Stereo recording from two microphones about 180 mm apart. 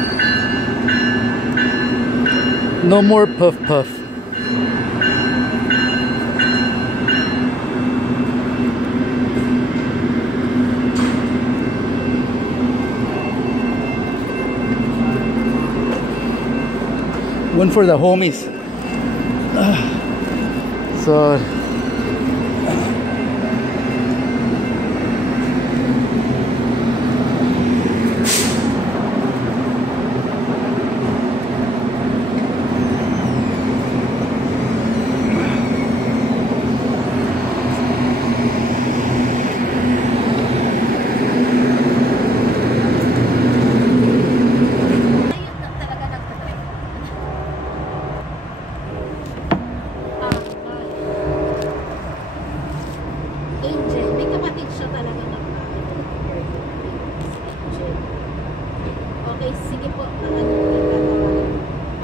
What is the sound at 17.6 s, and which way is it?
Speech, 25° left (ahead or behind).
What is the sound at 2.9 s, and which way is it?
Speech, 25° left (ahead or behind).